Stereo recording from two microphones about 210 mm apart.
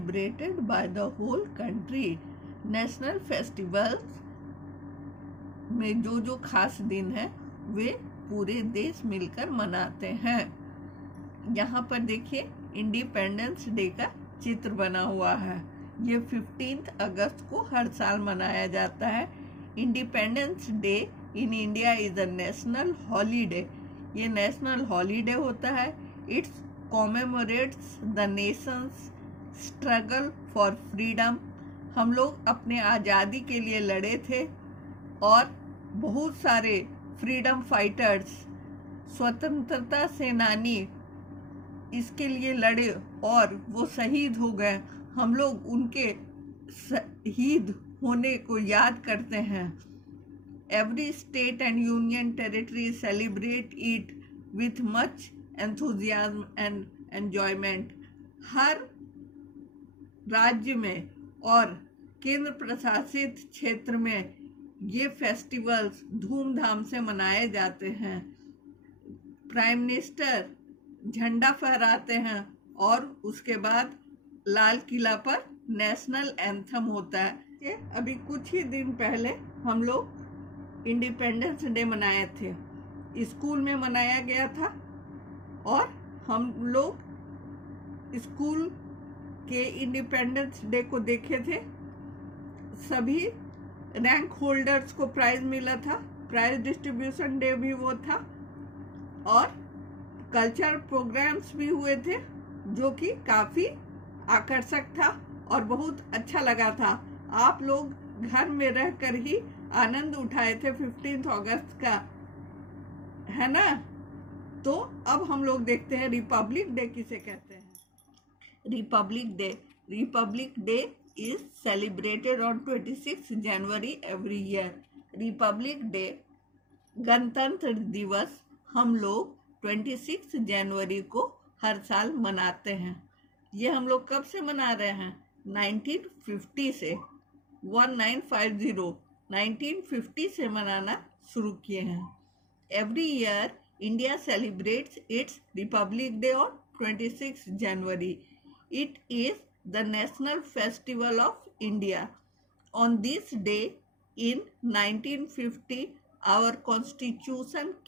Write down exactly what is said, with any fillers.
celebrated by the whole country. National festivals में जो जो खास दिन है वे पूरे देश मिलकर मनाते हैं। यहाँ पर देखिए इंडिपेंडेंस डे का चित्र बना हुआ है। ये फिफ्टींथ अगस्त को हर साल मनाया जाता है। Independence day in India is a national holiday. ये नेशनल हॉलीडे होता है। It's कॉमेमोरेट्स the Nations struggle for freedom. हम लोग अपने आज़ादी के लिए लड़े थे और बहुत सारे फ्रीडम फाइटर्स, स्वतंत्रता सेनानी इसके लिए लड़े और वो शहीद हो गए। हम लोग उनके शहीद होने को याद करते हैं। Every state and union territory celebrate it with much enthusiasm and enjoyment. हर राज्य में और केंद्र प्रशासित क्षेत्र में ये फेस्टिवल्स धूमधाम से मनाए जाते हैं। प्राइम मिनिस्टर झंडा फहराते हैं और उसके बाद लाल किला पर नेशनल एंथम होता है। ये अभी कुछ ही दिन पहले हम लोग इंडिपेंडेंस डे मनाए थे। स्कूल में मनाया गया था और हम लोग स्कूल के इंडिपेंडेंस डे को देखे थे। सभी रैंक होल्डर्स को प्राइज मिला था। प्राइज डिस्ट्रीब्यूशन डे भी वो था और कल्चर प्रोग्राम्स भी हुए थे जो कि काफ़ी आकर्षक था और बहुत अच्छा लगा था। आप लोग घर में रहकर ही आनंद उठाए थे फिफ्टींथ अगस्त का, है ना। तो अब हम लोग देखते हैं रिपब्लिक डे किसे कहते हैं। Republic day Republic day is celebrated on twenty-sixth January every year. Republic day गणतंत्र दिवस हम लोग छब्बीस जनवरी को हर साल मनाते हैं। ये हम लोग कब से मना रहे हैं? नाइनटीन फिफ्टी से नाइनटीन फिफ्टी से मनाना शुरू किए हैं। Every year India celebrates it's Republic day on twenty-sixth January. It is the national festival of India. On this day in nineteen fifty, our constitution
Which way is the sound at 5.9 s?
35° right (ahead or behind).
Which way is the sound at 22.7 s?
35° right (ahead or behind).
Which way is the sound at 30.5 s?
40° right (ahead or behind).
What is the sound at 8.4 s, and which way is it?
A woman's voice, 35° right (ahead or behind).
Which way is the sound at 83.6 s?
25° right (ahead or behind).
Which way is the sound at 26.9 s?
40° right (ahead or behind).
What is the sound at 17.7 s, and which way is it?
A woman's voice, 40° right (ahead or behind).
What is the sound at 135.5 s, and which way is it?
Speech, 30° right (ahead or behind).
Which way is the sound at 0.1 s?
35° right (ahead or behind).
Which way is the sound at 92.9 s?
25° right (ahead or behind).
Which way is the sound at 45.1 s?
40° right (ahead or behind).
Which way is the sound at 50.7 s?
40° right (ahead or behind).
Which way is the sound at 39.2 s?
35° right (ahead or behind).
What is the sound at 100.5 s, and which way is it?
A woman's voice, 25° right (ahead or behind).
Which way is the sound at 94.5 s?
25° right (ahead or behind).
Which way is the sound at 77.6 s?
25° right (ahead or behind).